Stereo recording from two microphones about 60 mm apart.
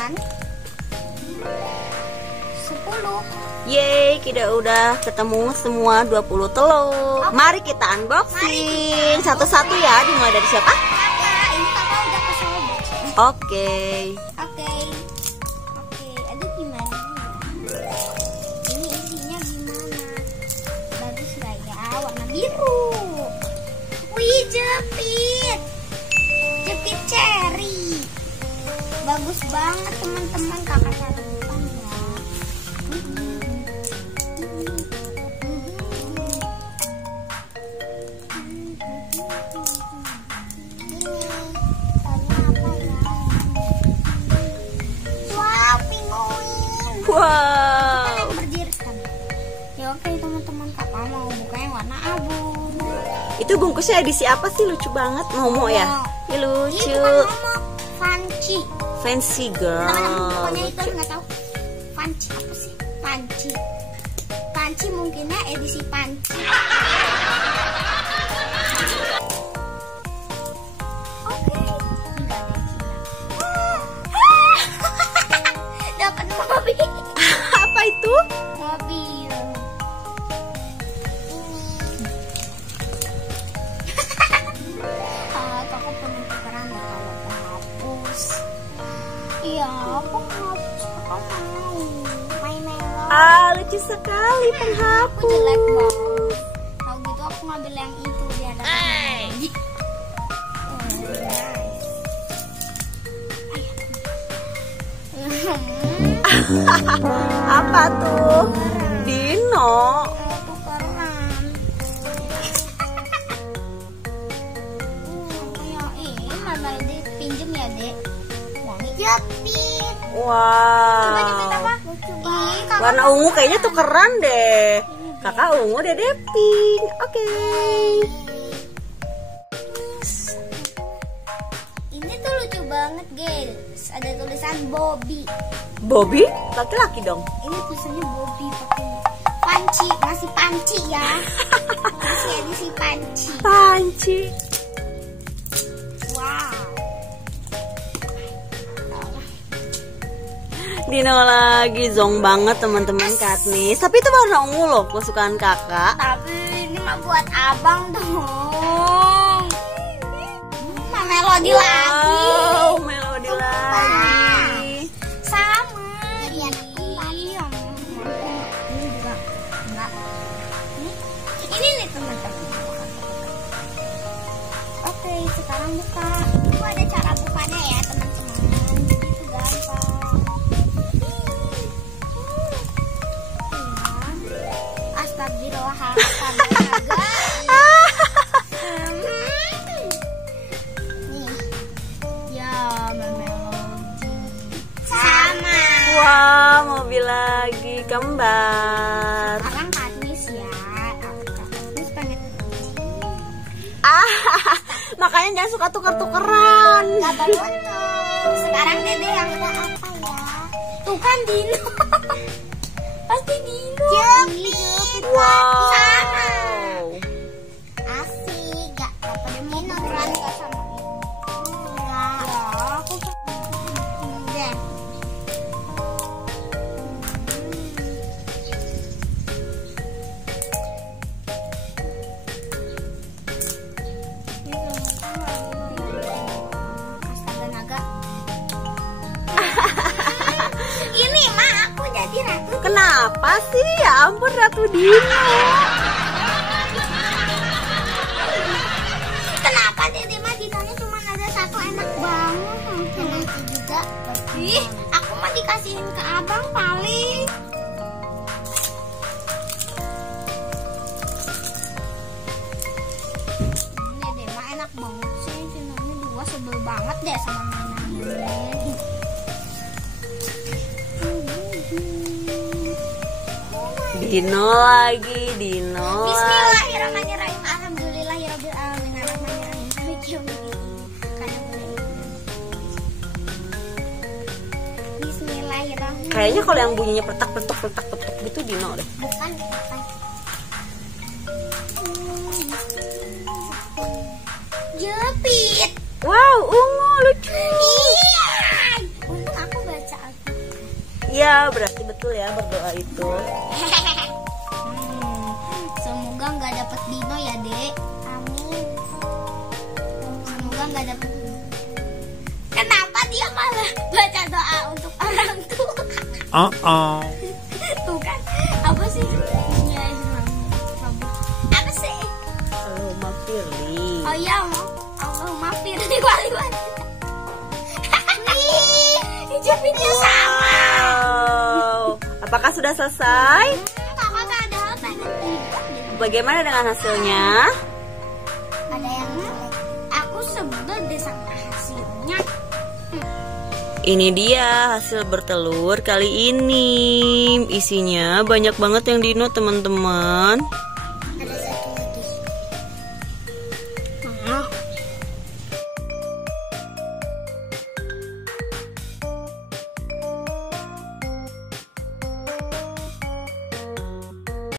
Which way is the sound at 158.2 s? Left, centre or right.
Centre.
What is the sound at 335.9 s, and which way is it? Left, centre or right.
A woman's voice, left.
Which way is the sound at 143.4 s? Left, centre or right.
Left.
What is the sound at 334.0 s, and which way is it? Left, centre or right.
Music, centre.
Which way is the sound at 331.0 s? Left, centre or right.
Left.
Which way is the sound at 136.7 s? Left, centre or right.
Left.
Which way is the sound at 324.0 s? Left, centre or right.
Centre.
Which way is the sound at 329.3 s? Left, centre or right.
Centre.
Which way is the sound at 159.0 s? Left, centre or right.
Centre.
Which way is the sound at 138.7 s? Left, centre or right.
Centre.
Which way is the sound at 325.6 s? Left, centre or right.
Centre.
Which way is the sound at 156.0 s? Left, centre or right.
Right.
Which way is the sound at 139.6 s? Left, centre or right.
Centre.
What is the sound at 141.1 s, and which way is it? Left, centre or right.
Speech, left.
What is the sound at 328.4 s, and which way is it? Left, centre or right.
Music, left.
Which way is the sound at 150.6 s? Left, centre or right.
Left.